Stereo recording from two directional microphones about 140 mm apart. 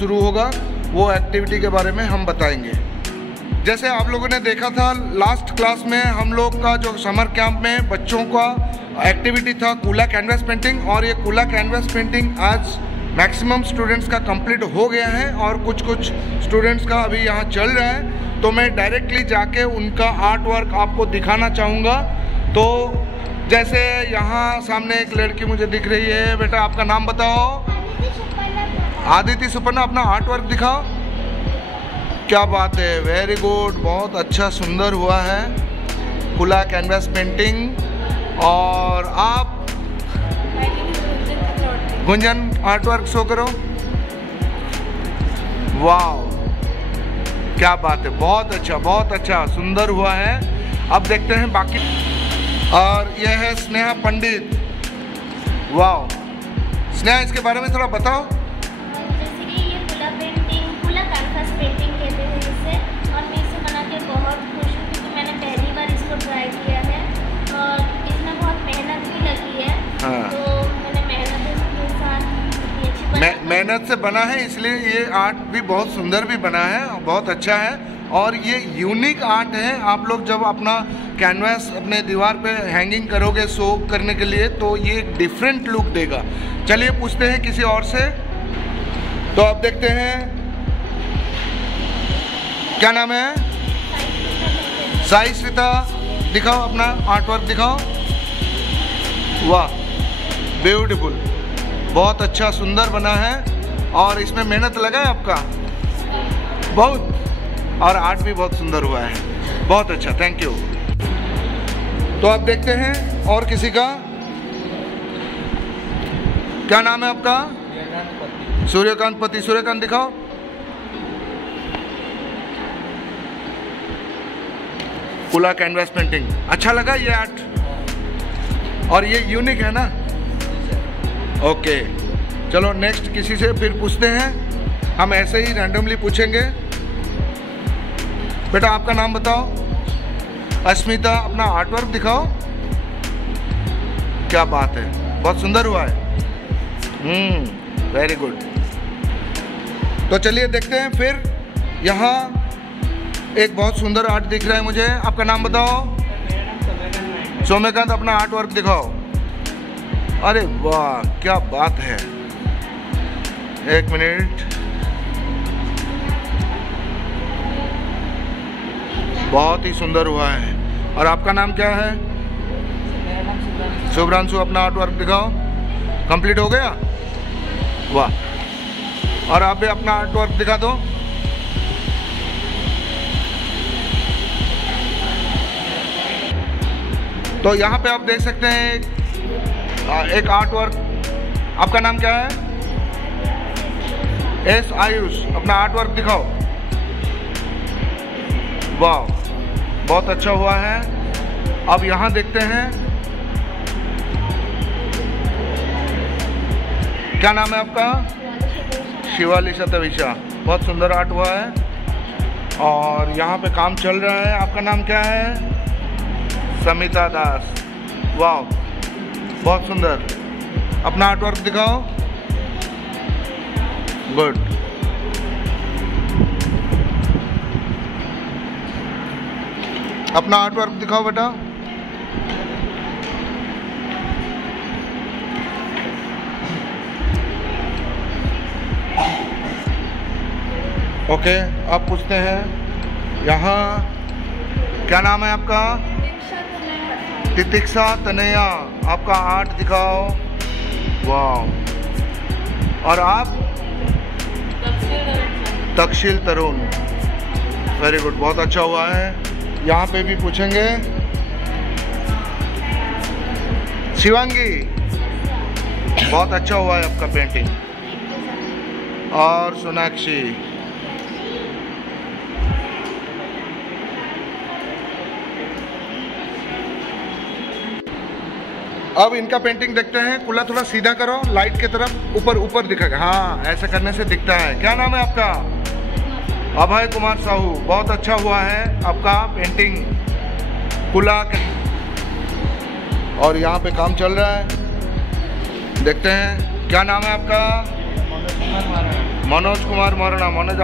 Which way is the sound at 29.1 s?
5° right (ahead or behind).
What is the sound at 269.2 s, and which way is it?
Speech, 25° right (ahead or behind).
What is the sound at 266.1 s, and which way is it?
Speech, 20° right (ahead or behind).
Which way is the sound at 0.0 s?
5° right (ahead or behind).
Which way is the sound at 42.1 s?
5° right (ahead or behind).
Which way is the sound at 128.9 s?
10° right (ahead or behind).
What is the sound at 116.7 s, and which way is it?
A man's voice, 10° right (ahead or behind).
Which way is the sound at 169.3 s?
15° right (ahead or behind).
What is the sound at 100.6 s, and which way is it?
Speech, 5° right (ahead or behind).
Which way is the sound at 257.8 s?
20° right (ahead or behind).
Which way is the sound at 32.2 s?
5° right (ahead or behind).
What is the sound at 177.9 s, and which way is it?
Speech, 10° right (ahead or behind).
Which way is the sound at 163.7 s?
10° right (ahead or behind).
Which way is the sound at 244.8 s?
20° right (ahead or behind).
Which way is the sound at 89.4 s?
5° right (ahead or behind).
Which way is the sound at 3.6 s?
Centre (ahead or behind).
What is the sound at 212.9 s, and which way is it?
Speech, 15° right (ahead or behind).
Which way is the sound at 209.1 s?
10° right (ahead or behind).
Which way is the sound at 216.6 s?
15° right (ahead or behind).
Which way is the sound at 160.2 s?
10° right (ahead or behind).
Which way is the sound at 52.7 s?
Centre (ahead or behind).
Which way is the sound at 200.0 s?
15° right (ahead or behind).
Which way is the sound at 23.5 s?
5° right (ahead or behind).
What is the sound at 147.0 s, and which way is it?
Speech, 5° right (ahead or behind).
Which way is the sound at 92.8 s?
5° right (ahead or behind).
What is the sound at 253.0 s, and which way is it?
Speech, 20° right (ahead or behind).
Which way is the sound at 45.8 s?
Centre (ahead or behind).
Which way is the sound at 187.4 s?
5° right (ahead or behind).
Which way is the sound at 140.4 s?
5° right (ahead or behind).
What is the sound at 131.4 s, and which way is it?
A man's voice, 5° right (ahead or behind).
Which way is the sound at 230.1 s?
30° right (ahead or behind).